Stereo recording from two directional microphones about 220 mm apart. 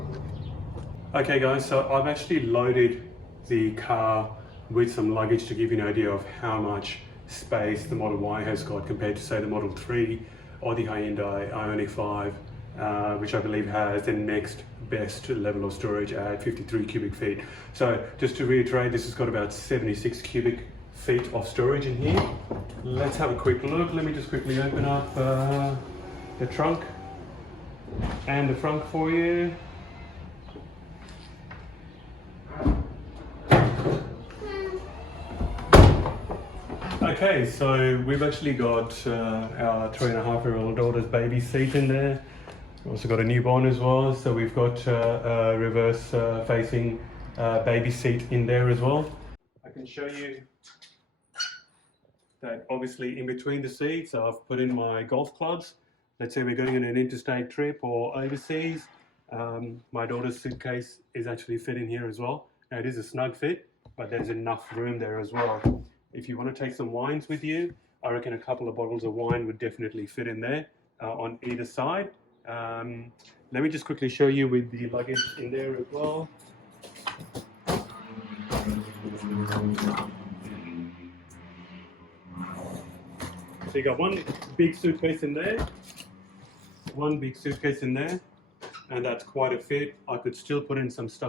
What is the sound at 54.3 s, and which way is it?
Speech, 25° left (ahead or behind).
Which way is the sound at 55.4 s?
15° left (ahead or behind).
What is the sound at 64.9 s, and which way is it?
Speech, 15° left (ahead or behind).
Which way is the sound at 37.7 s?
Centre (ahead or behind).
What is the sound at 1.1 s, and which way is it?
A man's voice, centre (ahead or behind).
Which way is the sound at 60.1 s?
Centre (ahead or behind).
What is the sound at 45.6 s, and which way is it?
Speech, centre (ahead or behind).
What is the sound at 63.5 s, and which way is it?
Speech, 5° left (ahead or behind).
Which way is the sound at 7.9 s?
5° right (ahead or behind).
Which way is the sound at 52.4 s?
5° left (ahead or behind).